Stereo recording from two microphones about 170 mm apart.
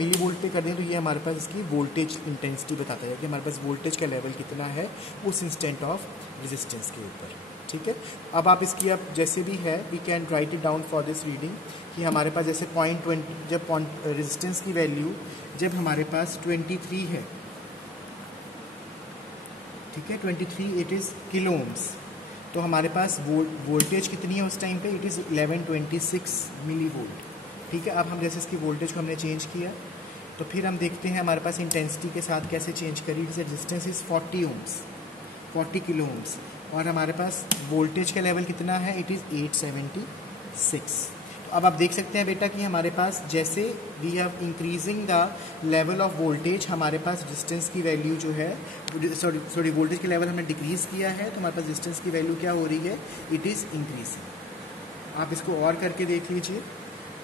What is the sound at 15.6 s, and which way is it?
Speech, 65° left (ahead or behind).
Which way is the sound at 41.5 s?
45° left (ahead or behind).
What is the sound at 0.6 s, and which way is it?
Speech, 30° left (ahead or behind).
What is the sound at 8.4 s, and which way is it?
Speech, 35° left (ahead or behind).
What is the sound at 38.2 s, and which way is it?
A man's voice, 45° left (ahead or behind).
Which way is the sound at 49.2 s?
70° left (ahead or behind).